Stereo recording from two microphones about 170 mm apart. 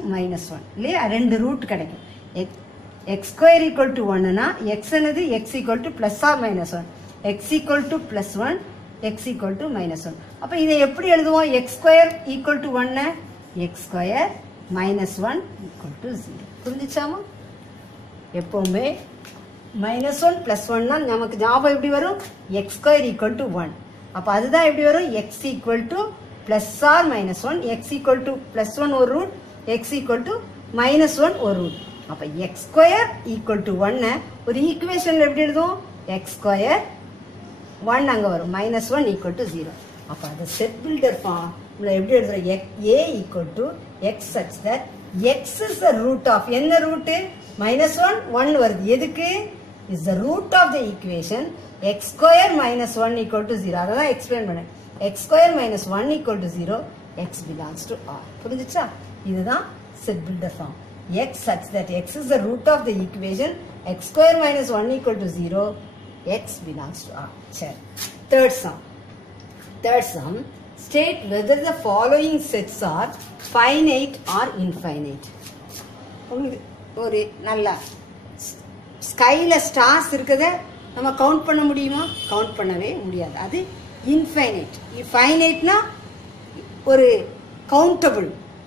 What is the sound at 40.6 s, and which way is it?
Speech, 30° left (ahead or behind).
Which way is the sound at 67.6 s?
15° left (ahead or behind).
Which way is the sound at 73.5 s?
10° left (ahead or behind).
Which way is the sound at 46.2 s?
15° left (ahead or behind).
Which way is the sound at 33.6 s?
Centre (ahead or behind).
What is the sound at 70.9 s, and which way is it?
Speech, 20° left (ahead or behind).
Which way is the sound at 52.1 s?
15° left (ahead or behind).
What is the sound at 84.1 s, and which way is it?
Speech, 25° left (ahead or behind).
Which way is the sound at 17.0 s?
5° left (ahead or behind).